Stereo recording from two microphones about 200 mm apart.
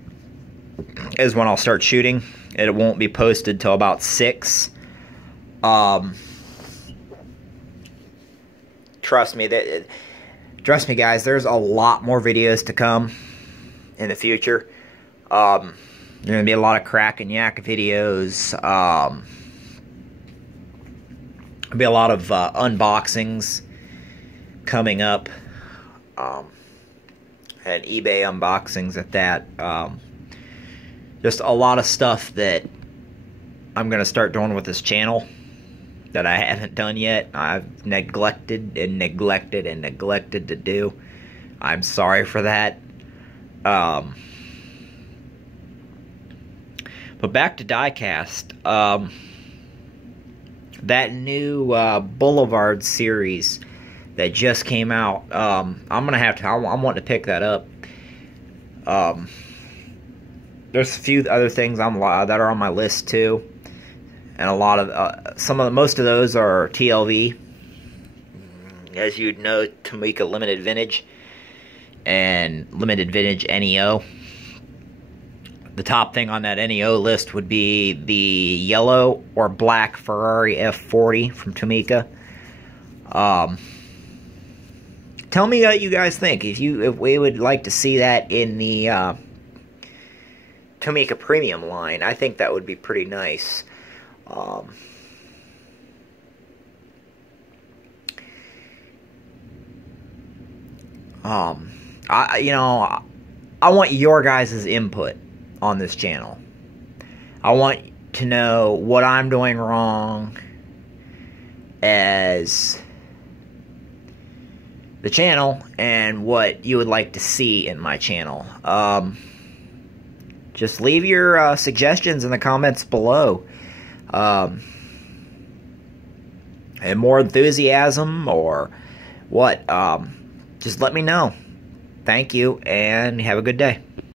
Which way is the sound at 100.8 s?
15° left (ahead or behind).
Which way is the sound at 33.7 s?
10° left (ahead or behind).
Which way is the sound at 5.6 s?
15° left (ahead or behind).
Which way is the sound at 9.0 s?
20° left (ahead or behind).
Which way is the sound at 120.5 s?
10° left (ahead or behind).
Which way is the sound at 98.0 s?
15° left (ahead or behind).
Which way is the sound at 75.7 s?
5° left (ahead or behind).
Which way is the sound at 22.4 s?
5° left (ahead or behind).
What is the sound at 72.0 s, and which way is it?
Speech, 10° left (ahead or behind).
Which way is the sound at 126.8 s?
15° left (ahead or behind).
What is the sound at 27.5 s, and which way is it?
Speech, 15° left (ahead or behind).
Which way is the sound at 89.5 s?
10° left (ahead or behind).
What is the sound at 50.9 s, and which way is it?
Speech, 10° left (ahead or behind).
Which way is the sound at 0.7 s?
10° left (ahead or behind).